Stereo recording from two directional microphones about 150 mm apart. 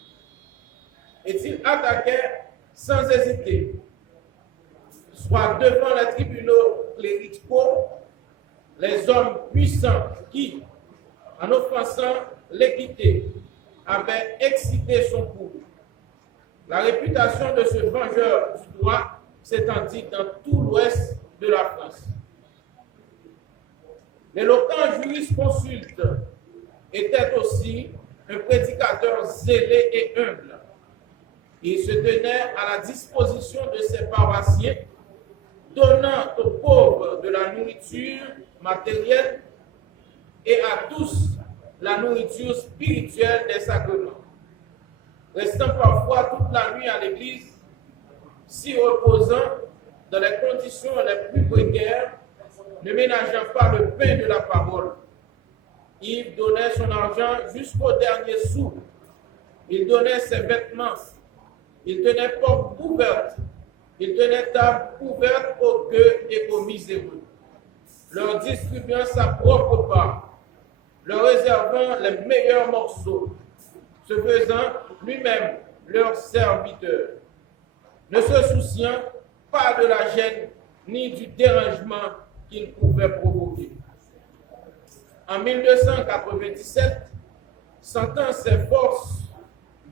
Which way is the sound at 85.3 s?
45° right (ahead or behind).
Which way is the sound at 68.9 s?
40° right (ahead or behind).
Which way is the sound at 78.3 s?
45° right (ahead or behind).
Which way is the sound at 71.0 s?
40° right (ahead or behind).